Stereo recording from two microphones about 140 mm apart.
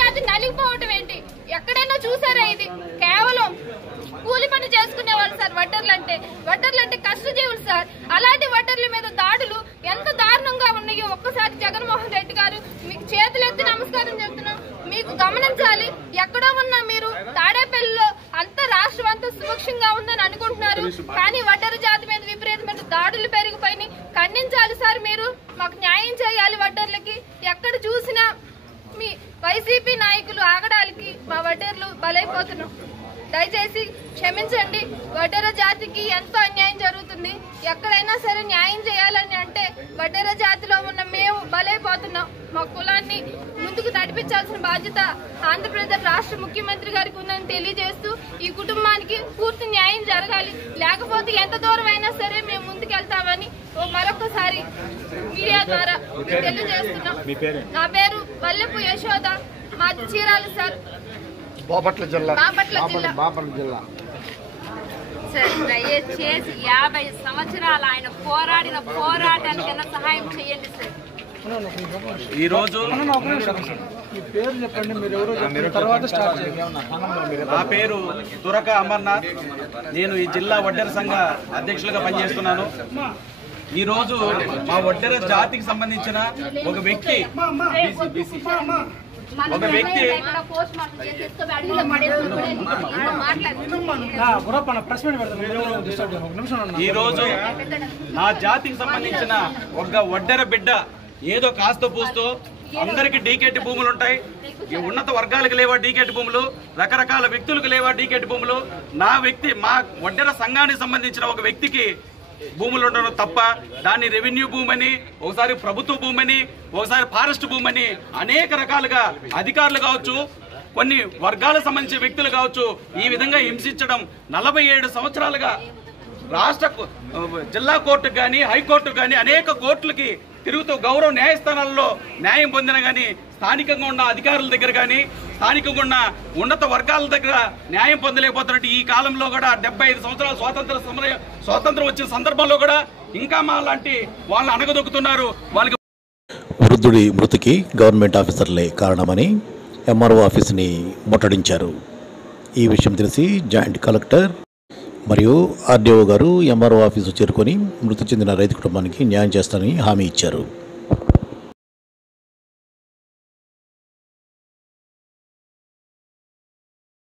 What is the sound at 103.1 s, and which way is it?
A man's voice, 35° left (ahead or behind).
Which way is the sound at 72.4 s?
20° left (ahead or behind).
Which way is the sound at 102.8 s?
45° left (ahead or behind).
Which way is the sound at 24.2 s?
10° left (ahead or behind).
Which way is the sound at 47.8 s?
5° left (ahead or behind).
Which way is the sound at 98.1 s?
Centre (ahead or behind).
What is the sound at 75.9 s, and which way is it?
Speech, 90° left.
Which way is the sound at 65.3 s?
30° left (ahead or behind).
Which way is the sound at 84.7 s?
25° left (ahead or behind).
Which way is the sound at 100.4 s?
40° left (ahead or behind).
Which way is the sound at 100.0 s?
30° left (ahead or behind).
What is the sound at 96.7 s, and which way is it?
Speech, 20° left (ahead or behind).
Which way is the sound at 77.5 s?
25° left (ahead or behind).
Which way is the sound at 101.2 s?
75° left (ahead or behind).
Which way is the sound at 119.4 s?
35° left (ahead or behind).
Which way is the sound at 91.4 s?
35° left (ahead or behind).